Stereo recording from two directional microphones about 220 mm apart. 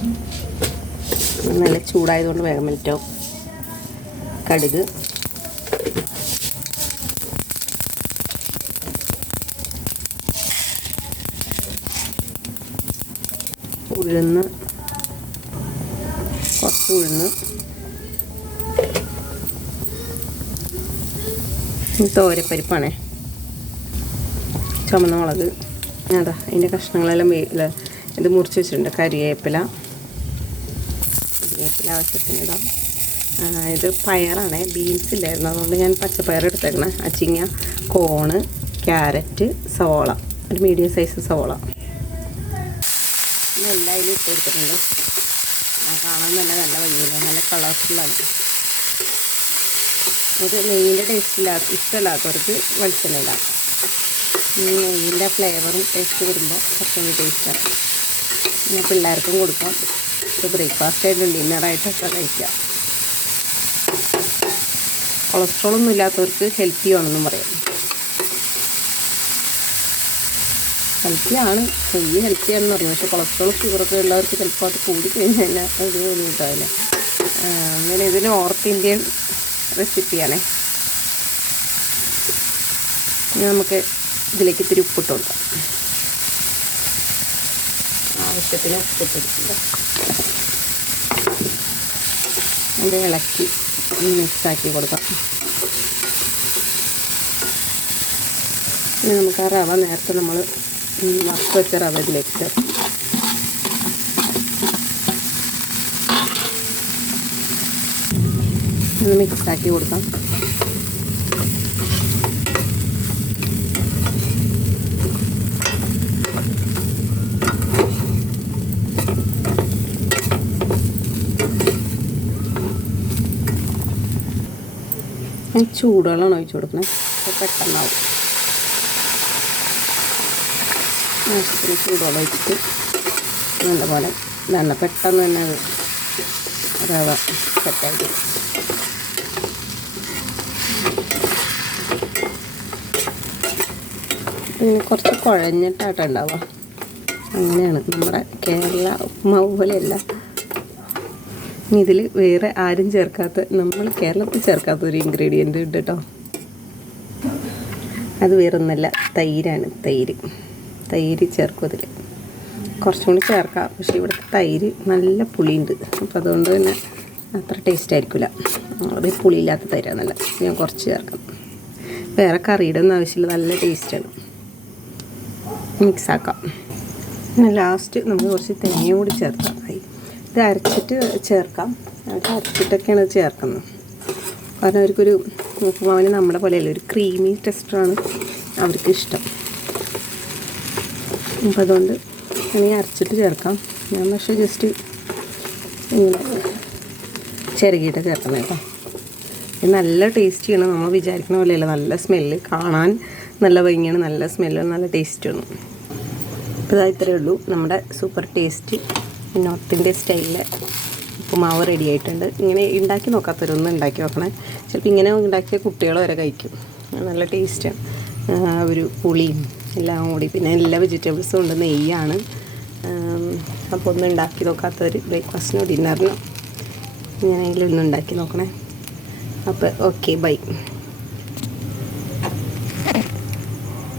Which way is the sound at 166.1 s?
30° left (ahead or behind).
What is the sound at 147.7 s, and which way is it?
Speech, 25° left (ahead or behind).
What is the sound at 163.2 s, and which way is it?
Speech, 10° left (ahead or behind).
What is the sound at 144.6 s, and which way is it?
Speech, 25° left (ahead or behind).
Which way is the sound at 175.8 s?
Centre (ahead or behind).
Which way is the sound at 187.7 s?
10° left (ahead or behind).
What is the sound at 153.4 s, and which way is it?
Speech, 20° left (ahead or behind).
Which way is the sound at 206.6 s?
15° right (ahead or behind).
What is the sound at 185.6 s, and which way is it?
Speech, 10° left (ahead or behind).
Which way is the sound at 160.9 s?
15° left (ahead or behind).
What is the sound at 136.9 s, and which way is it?
Stir, 15° left (ahead or behind).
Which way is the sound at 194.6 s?
10° left (ahead or behind).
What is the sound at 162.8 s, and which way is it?
A woman's voice, 35° left (ahead or behind).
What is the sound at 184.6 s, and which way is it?
Speech, 20° left (ahead or behind).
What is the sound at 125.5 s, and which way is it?
Speech, 20° left (ahead or behind).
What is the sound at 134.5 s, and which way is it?
Speech, 20° left (ahead or behind).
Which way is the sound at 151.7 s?
Centre (ahead or behind).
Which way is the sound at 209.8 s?
15° right (ahead or behind).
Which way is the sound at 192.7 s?
25° left (ahead or behind).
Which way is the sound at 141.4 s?
15° left (ahead or behind).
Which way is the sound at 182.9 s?
15° left (ahead or behind).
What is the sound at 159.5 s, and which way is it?
A woman's voice, 35° left (ahead or behind).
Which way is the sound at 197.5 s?
25° left (ahead or behind).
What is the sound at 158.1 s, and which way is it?
Speech, 10° left (ahead or behind).